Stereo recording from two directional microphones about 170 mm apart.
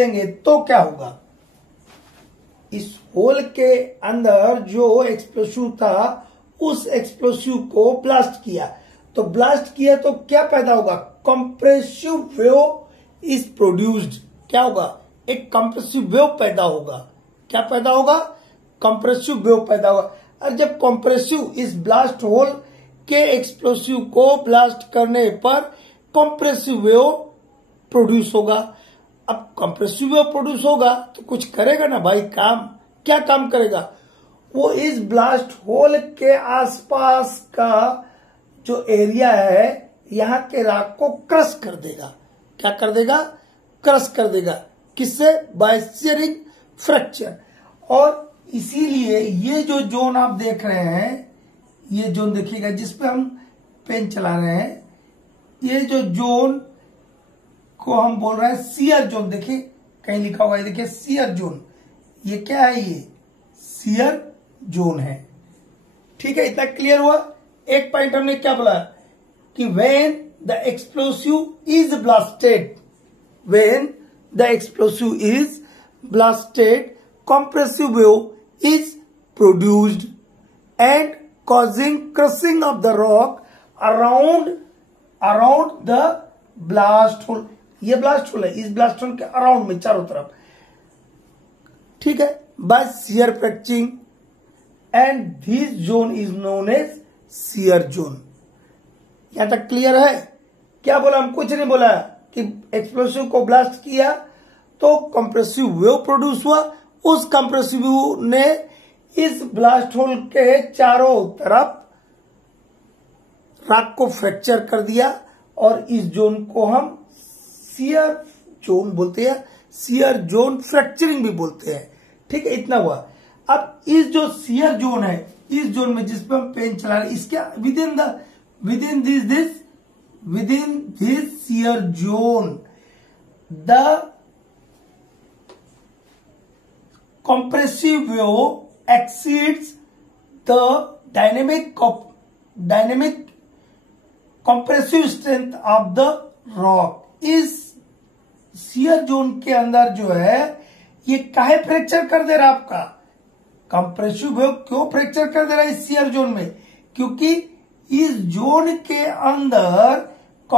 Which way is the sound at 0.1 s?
30° left (ahead or behind).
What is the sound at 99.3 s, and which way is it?
Speech, 25° right (ahead or behind).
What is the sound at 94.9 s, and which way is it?
A man's voice, 10° right (ahead or behind).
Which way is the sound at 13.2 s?
40° right (ahead or behind).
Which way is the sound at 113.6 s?
20° right (ahead or behind).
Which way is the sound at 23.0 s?
30° right (ahead or behind).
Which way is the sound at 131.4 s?
25° left (ahead or behind).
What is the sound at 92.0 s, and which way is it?
Speech, 25° right (ahead or behind).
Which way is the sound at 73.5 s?
20° left (ahead or behind).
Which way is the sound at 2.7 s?
25° right (ahead or behind).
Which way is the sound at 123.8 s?
15° right (ahead or behind).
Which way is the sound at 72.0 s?
30° left (ahead or behind).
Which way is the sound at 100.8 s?
15° right (ahead or behind).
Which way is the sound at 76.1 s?
30° right (ahead or behind).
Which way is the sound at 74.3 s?
5° left (ahead or behind).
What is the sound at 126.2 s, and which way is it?
A man's voice, 20° left (ahead or behind).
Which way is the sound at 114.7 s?
20° right (ahead or behind).